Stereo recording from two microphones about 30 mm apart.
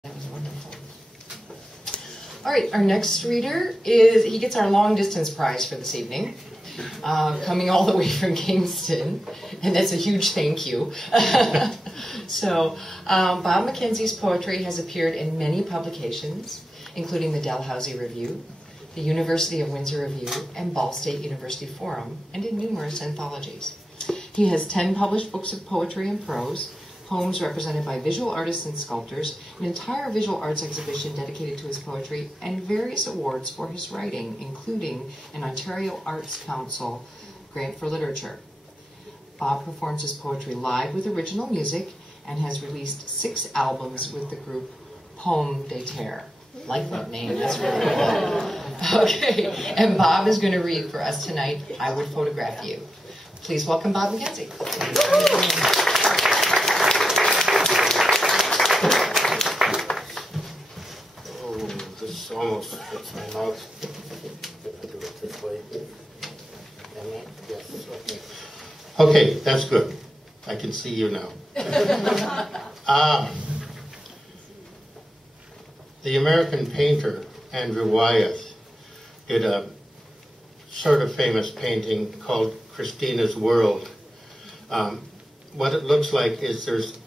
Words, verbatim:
That was wonderful. All right, our next reader is, he gets our long distance prize for this evening, uh, coming all the way from Kingston, and that's a huge thank you. So, um, Bob Mackenzie's poetry has appeared in many publications, including the Dalhousie Review, the University of Windsor Review, and Ball State University Forum, and in numerous anthologies. He has ten published books of poetry and prose, poems represented by visual artists and sculptors, an entire visual arts exhibition dedicated to his poetry, and various awards for his writing, including an Ontario Arts Council grant for literature. Bob performs his poetry live with original music and has released six albums with the group Pomme de Terre. Like that name, that's really cool. Okay, and Bob is going to read for us tonight, I Would Photograph You. Please welcome Bob Mackenzie. Oh, this almost fits my mouth. I'll do it this way. Yes, okay. Okay, that's good. I can see you now. um, the American painter Andrew Wyeth did a sort of famous painting called Christina's World. Um, what it looks like is there's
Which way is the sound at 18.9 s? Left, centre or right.
Centre.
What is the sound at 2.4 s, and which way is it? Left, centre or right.
Speech, centre.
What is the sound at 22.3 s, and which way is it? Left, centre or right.
Speech, left.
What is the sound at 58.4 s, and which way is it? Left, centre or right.
Applause, centre.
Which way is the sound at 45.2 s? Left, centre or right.
Centre.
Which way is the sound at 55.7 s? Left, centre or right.
Centre.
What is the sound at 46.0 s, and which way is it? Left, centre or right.
A man's voice, centre.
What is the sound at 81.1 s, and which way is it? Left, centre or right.
A man's voice, centre.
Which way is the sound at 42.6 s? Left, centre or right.
Centre.